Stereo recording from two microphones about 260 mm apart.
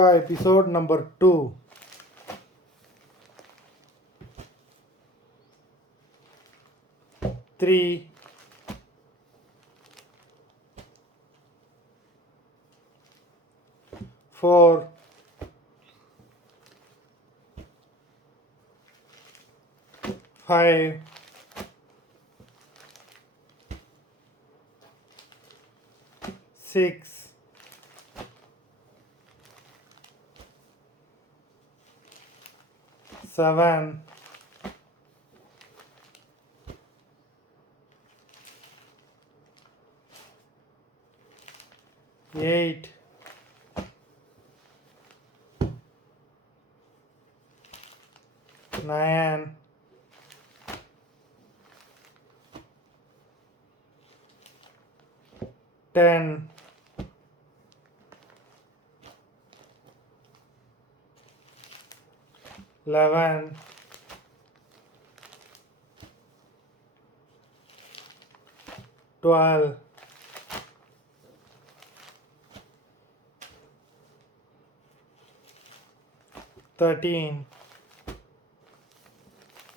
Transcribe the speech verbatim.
Episode number two. Three. Four. Five. Six. Seven, eight, nine, ten, eleven, twelve, thirteen,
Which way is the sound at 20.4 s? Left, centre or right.
Centre.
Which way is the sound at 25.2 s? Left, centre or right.
Centre.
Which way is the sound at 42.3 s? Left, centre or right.
Centre.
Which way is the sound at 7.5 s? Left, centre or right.
Centre.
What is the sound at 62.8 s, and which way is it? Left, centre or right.
Speech, centre.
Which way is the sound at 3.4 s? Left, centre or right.
Centre.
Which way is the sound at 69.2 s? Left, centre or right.
Centre.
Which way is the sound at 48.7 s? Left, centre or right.
Centre.